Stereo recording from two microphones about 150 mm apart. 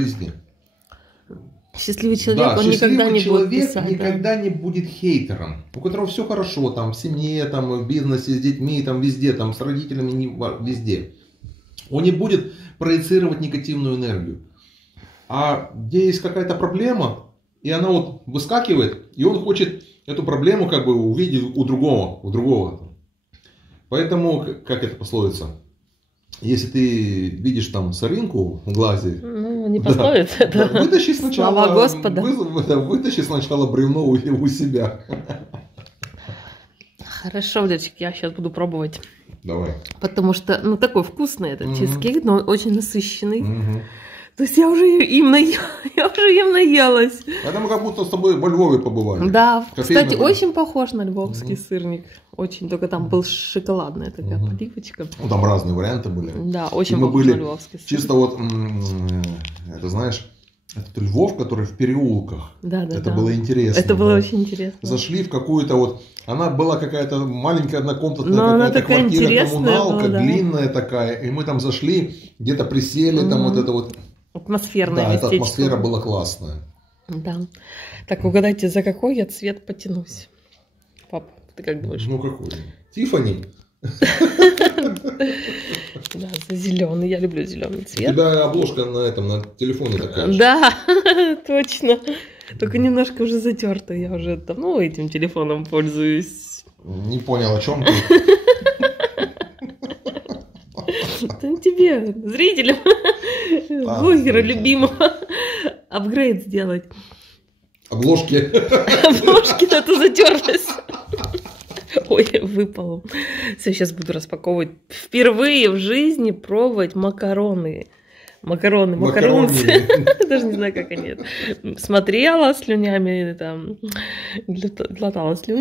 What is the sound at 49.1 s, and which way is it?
Speech, 15° right (ahead or behind).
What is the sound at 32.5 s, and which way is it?
A man's voice, 5° right (ahead or behind).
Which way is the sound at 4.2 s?
Centre (ahead or behind).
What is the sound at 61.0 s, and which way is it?
Speech, 5° right (ahead or behind).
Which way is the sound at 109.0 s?
10° right (ahead or behind).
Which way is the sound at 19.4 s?
Centre (ahead or behind).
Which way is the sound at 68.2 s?
20° right (ahead or behind).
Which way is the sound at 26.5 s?
60° right (ahead or behind).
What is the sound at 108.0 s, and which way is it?
Speech, 70° right (ahead or behind).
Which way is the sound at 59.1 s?
60° left (ahead or behind).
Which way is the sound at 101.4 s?
5° right (ahead or behind).